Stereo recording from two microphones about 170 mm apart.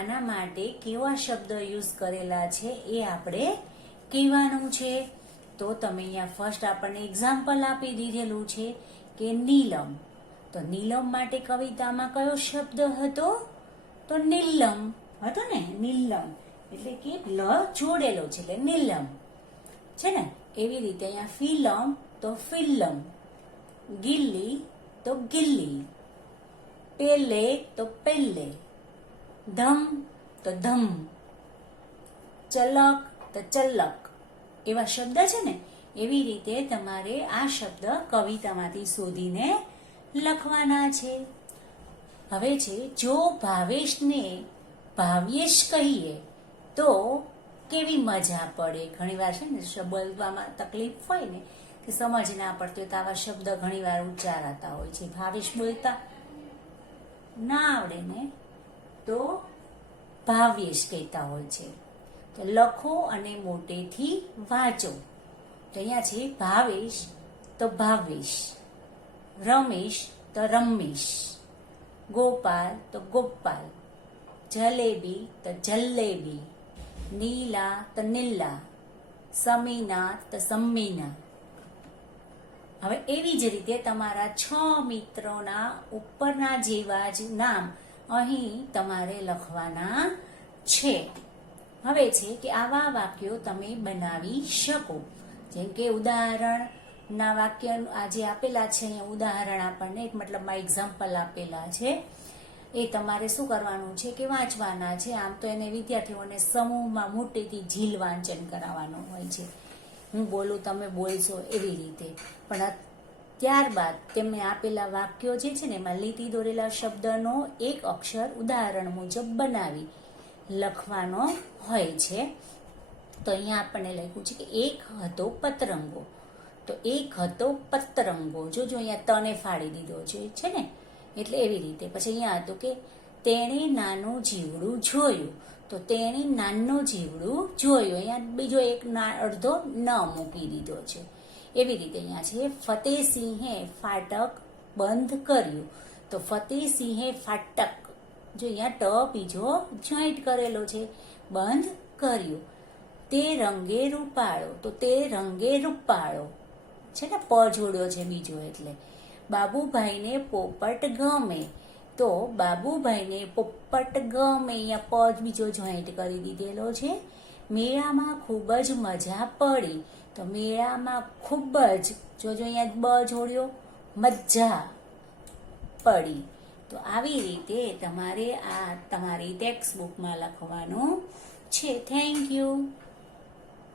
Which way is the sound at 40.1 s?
40° left (ahead or behind).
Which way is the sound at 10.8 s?
30° left (ahead or behind).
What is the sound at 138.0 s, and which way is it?
A woman's voice, 25° left (ahead or behind).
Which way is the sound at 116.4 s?
20° left (ahead or behind).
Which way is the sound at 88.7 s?
25° left (ahead or behind).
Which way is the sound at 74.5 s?
25° left (ahead or behind).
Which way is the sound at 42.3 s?
25° left (ahead or behind).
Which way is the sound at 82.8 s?
30° left (ahead or behind).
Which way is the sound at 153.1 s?
20° left (ahead or behind).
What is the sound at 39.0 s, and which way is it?
A woman's voice, 45° left (ahead or behind).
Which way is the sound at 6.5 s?
30° left (ahead or behind).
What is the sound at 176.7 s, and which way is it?
A woman's voice, 30° left (ahead or behind).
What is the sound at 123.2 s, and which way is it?
A woman's voice, 25° left (ahead or behind).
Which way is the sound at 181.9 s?
30° left (ahead or behind).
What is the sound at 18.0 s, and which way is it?
A woman's voice, 30° left (ahead or behind).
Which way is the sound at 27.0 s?
30° left (ahead or behind).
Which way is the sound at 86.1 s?
30° left (ahead or behind).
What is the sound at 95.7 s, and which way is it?
A woman's voice, 30° left (ahead or behind).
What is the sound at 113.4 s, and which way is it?
A woman's voice, 25° left (ahead or behind).